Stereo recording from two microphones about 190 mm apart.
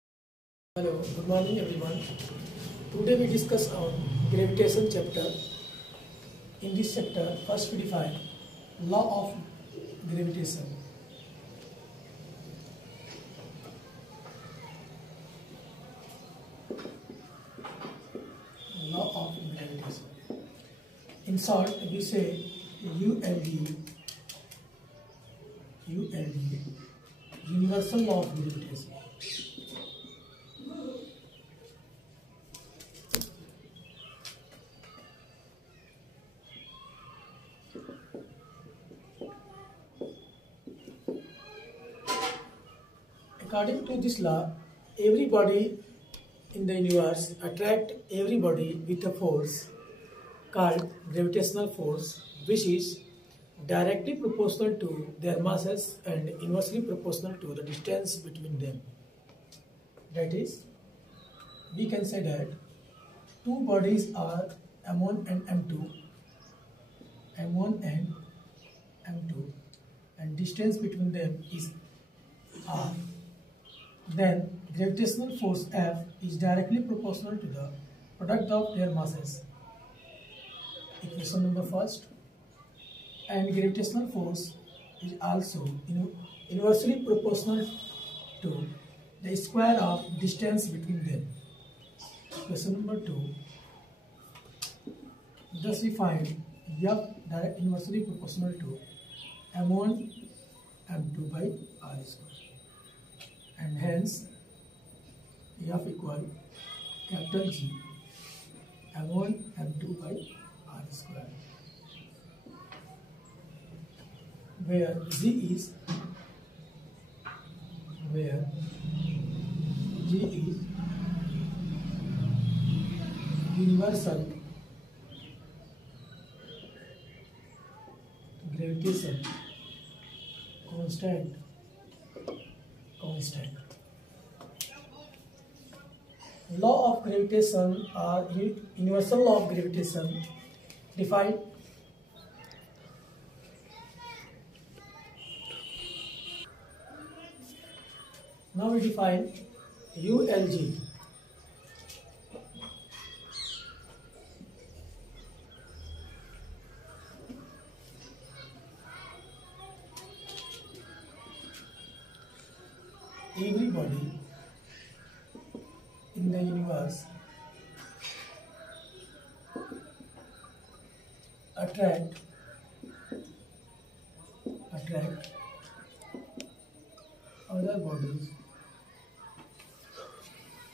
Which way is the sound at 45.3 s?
15° left (ahead or behind).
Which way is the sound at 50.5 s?
5° left (ahead or behind).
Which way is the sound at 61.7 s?
15° left (ahead or behind).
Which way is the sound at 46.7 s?
5° left (ahead or behind).